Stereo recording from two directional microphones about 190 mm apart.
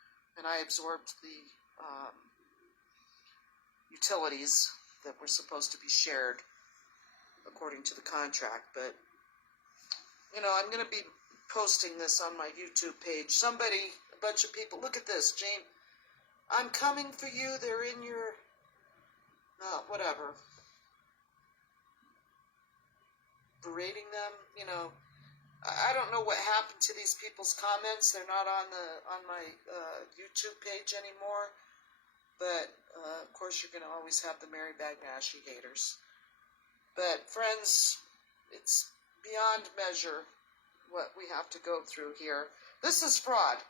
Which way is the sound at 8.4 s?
20° left (ahead or behind).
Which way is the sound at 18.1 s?
20° left (ahead or behind).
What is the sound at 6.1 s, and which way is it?
A man's voice, 20° left (ahead or behind).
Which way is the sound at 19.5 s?
25° left (ahead or behind).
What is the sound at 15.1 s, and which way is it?
A man's voice, 25° left (ahead or behind).